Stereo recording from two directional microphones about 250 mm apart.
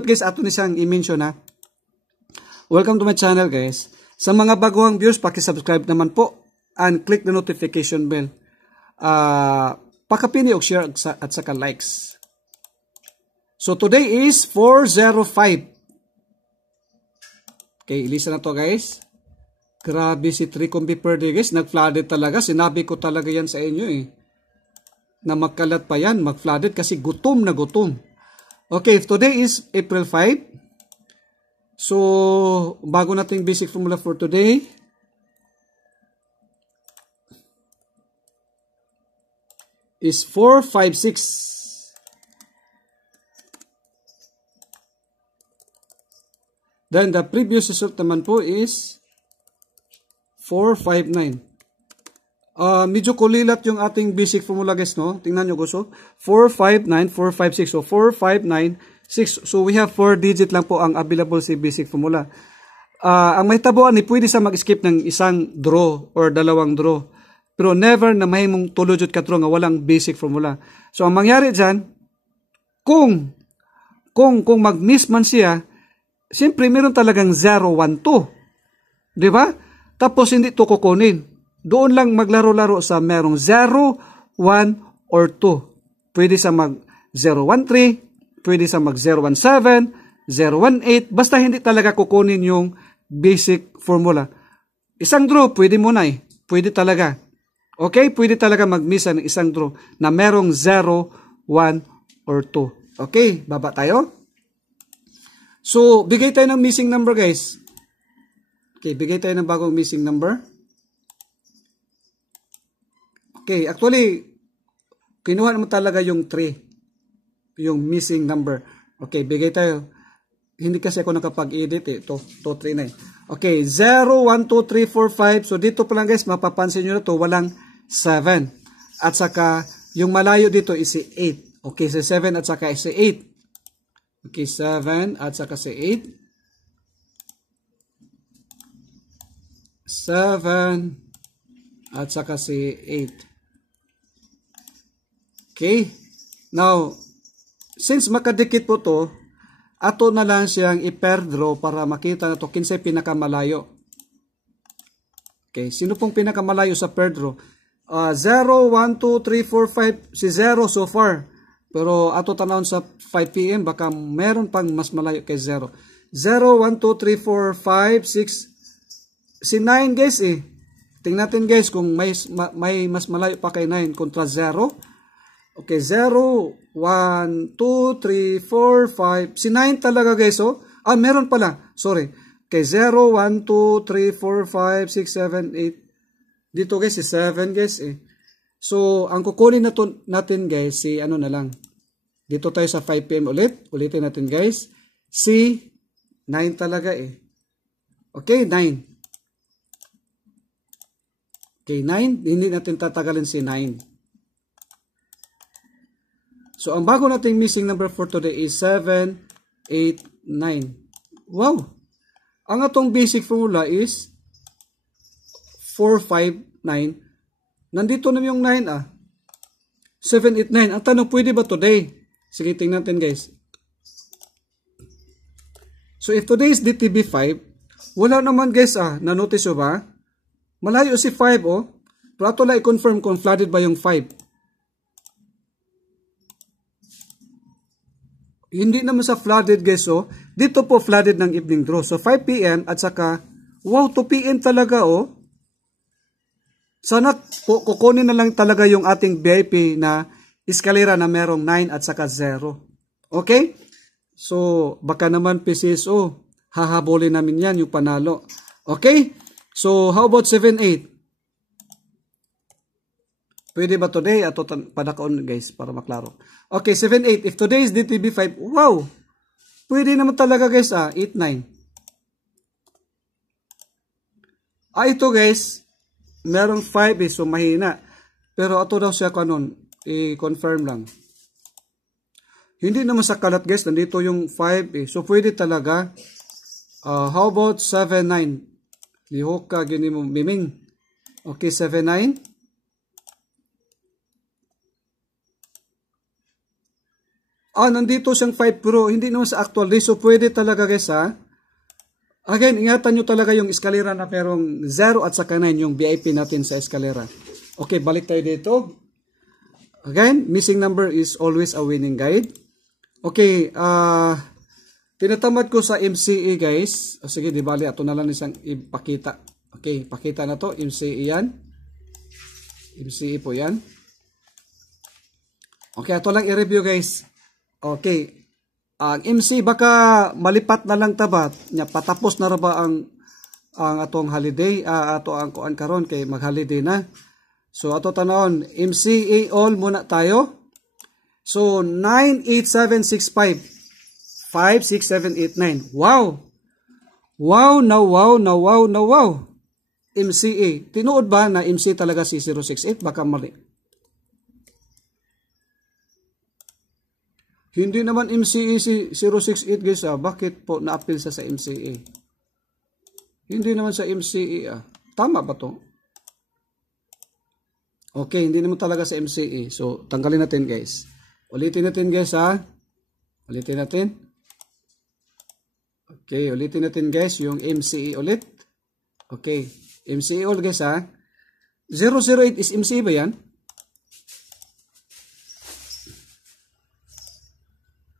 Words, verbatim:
Guys, ato ni sang i-mention na. Welcome to my channel, guys. Sa mga baguhang viewers, paki-subscribe naman po and click the notification bell. Uh, pakapini og share at saka likes. So today is four oh five. Okay, ilisa na to, guys. Grabe si three combi per day, guys. Nag-flooded talaga. Sinabi ko talaga yan sa inyo eh. Na magkalat pa yan, mag-flooded kasi gutom na gutom. Okay, today is April fifth. So, bago nating basic formula for today. Is four five six. Then the previous result naman po is four five nine. Uh, medyo kulilat yung ating basic formula, guys, no? Tingnan nyo, gusto. four five nine, four five six. So, four five nine, six. So, we have four digit lang po ang available sa basic formula. Uh, ang may tabuan, ni pwede sa mag-skip ng isang draw or dalawang draw. Pero never na may mong tulojot ka draw nga walang basic formula. So, ang mangyari dyan, kung, kung, kung mag-miss man siya, siyempre, meron talagang zero, one, two. Diba? Tapos, hindi ito kukunin. Doon lang maglaro-laro sa merong zero, one, or two. Pwede sa mag zero one three, pwede sa mag zero one seven, zero one eight, basta hindi talaga kukunin yung basic formula. Isang draw, pwede mo na eh. Pwede talaga. Okay? Pwede talaga mag-miss ng isang draw na merong zero, one, or two. Okay? Baba tayo. So, bigay tayo ng missing number, guys. Okay, bigay tayo ng bagong missing number. Okay, actually, kinuha naman talaga yung three. Yung missing number. Okay, bigay tayo. Hindi kasi ako nakapag-edit eh. Ito, two three nine. Okay, zero, one, two, three, four, five. So, dito pa lang, guys, mapapansin nyo na ito, walang seven. At saka, yung malayo dito is si eight. Okay, si seven at saka si eight. Okay, seven at saka si eight. seven at saka si eight. Okay. Now, since makadikit po to, ato na lang siyang i-pair draw para makita na to kinsay pinakamalayo. Okay. Sino pong pinakamalayo sa pair draw? Uh, zero, one, two, three, four, five. Si zero so far. Pero ato tanawon sa five p m baka meron pang mas malayo kay zero. zero, one, two, three, four, five, six. Si nine, guys eh. Tingnan natin, guys, kung may, may mas malayo pa kay nine kontra zero. Okay, zero, one, two, three, four, five. Si nine talaga, guys, oh. Ah, meron pala. Sorry. Okay, zero, one, two, three, four, five, six, seven, eight. Dito, guys, si seven, guys, eh. So, ang kukunin natin, guys, si ano na lang. Dito tayo sa five p m ulit. Ulitin natin, guys. Si nine talaga, eh. Okay, nine. Okay, nine. Hindi natin tatagalin si nine. So, ang bago nating missing number for today is seven, eight, nine. Wow! Ang atong basic formula is four, five, nine. Nandito na yung nine ah. seven, eight, nine. Ang tanong, pwede ba today? Sige, tingnan natin guys. So, if today is D T B five, wala naman guys ah. Na-notice mo ba? Malayo si five oh. Pero ito lang i-confirm kung flooded ba yung five. Hindi naman sa flooded guys oh. Dito po flooded ng evening draw. So five P M at saka wow two P M talaga oh. Sana kukunin na lang talaga yung ating V I P na eskalera na merong nine at saka zero. Okay? So baka naman P C S O hahabulin namin yan yung panalo. Okay? So how about seven, eight? Pwede ba today? Ato padakaon guys para maklaro. Okay, seven, eight. If today is D T B five, wow! Pwede naman talaga guys ah, eight, nine. Ah, ito guys, merong five eh, so mahina. Pero ato daw siya kanon, i-confirm lang. Hindi naman sa kalat guys, nandito yung five eh. So pwede talaga. Uh, how about seven, nine? Lihok ka, gini mo, miming. Okay, seven, nine. Ah, nandito siyang five pero hindi naman sa actual day. So, pwede talaga guys ha. Again, ingatan nyo talaga yung eskalera na merong zero at saka nine yung V I P natin sa eskalera. Okay, balik tayo dito. Again, missing number is always a winning guide. Okay, ah, uh, tinatamad ko sa M C E guys. O, sige, di bali, ato na lang isang ipakita. Okay, pakita na to. M C E yan. M C E po yan. Okay, ato lang i-review guys. Okay, ang M C baka malipat na lang tabat nya patapos na ra ba ang ang atong holiday uh, ato ang kuan karon kay mag-holiday na. So ato tanawon M C A all muna tayo. So nine, eight, seven, six, five. five, six, seven, eight, nine. Wow. Wow, na wow, na wow, na wow. M C A. Tinuod ba na M C talaga si zero six eight baka mali? Hindi naman M C A si zero six eight guys ah. Bakit po na-appeal sa sa M C A? Hindi naman sa M C A ah. Tama ba to? Okay, hindi naman talaga sa M C A. So, tanggalin natin guys. Ulitin natin guys ha. Ulitin natin. Okay, ulitin natin guys yung M C A ulit. Okay, M C A ulit guys ha. zero zero eight is M C A ba yan?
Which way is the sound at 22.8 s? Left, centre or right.
Right.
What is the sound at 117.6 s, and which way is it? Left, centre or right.
Speech, centre.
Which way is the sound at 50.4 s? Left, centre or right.
Right.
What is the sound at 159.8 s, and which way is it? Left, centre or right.
Speech, centre.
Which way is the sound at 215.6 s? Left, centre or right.
Centre.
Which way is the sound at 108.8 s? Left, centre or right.
Centre.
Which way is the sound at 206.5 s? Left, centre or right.
Centre.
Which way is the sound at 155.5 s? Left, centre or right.
Centre.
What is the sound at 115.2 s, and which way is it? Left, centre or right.
Speech, centre.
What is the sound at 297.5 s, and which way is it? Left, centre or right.
Speech, centre.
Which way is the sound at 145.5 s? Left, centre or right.
Centre.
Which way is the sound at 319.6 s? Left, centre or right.
Centre.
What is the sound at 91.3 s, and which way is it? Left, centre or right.
Speech, centre.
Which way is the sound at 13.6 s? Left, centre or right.
Centre.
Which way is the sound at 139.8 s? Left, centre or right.
Centre.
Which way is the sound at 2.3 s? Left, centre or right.
Centre.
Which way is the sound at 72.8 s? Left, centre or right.
Centre.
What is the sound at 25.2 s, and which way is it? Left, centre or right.
Speech, right.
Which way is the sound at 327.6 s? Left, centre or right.
Centre.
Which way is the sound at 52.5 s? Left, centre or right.
Right.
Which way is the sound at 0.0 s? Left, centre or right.
Centre.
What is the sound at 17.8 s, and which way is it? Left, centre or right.
Speech, centre.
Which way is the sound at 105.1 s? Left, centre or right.
Centre.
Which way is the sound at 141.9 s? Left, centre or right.
Right.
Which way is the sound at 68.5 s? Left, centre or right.
Centre.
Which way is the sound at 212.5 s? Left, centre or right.
Centre.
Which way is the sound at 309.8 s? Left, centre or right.
Centre.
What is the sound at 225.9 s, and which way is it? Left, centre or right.
Speech, centre.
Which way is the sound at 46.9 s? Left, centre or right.
Right.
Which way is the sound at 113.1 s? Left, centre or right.
Centre.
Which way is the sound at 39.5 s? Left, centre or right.
Centre.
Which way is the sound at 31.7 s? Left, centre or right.
Centre.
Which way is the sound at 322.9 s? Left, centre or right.
Centre.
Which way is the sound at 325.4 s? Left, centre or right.
Centre.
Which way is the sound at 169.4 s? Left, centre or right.
Centre.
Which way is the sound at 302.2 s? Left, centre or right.
Centre.